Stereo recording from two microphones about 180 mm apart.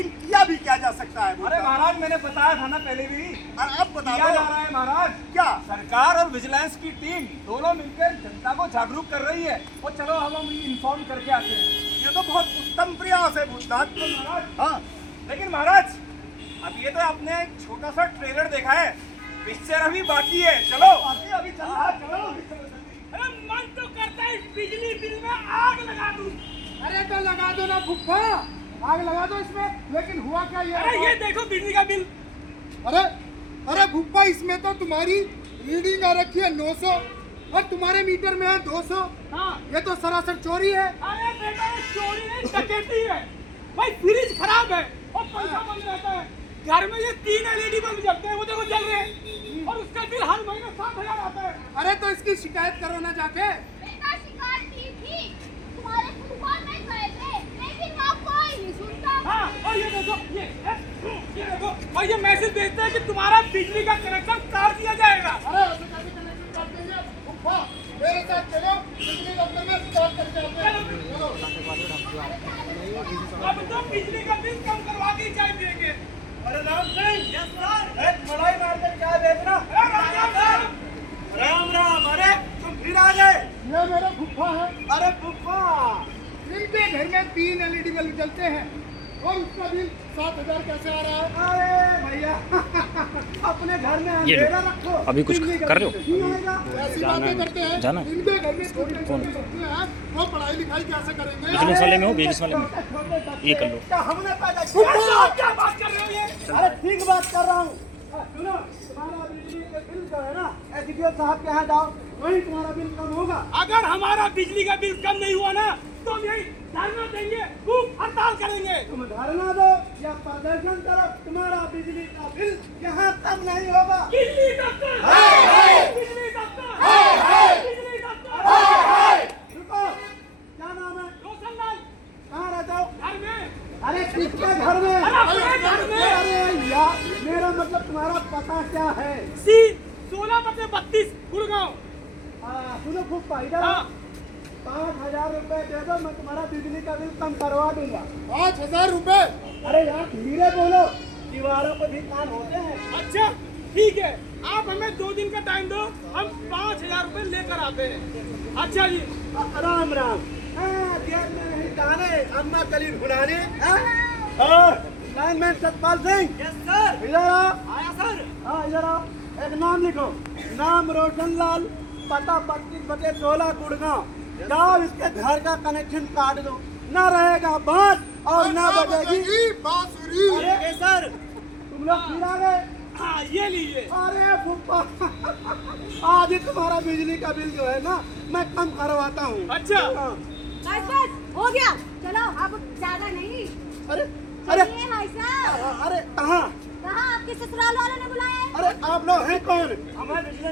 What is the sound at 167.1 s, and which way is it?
A man's voice, 10° right (ahead or behind).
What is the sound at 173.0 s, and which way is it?
A man's voice, 10° right (ahead or behind).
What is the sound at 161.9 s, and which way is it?
Speech, 65° left (ahead or behind).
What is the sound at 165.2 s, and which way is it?
Speech, 55° left (ahead or behind).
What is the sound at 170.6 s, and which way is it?
A man's voice, 10° right (ahead or behind).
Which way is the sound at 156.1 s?
10° left (ahead or behind).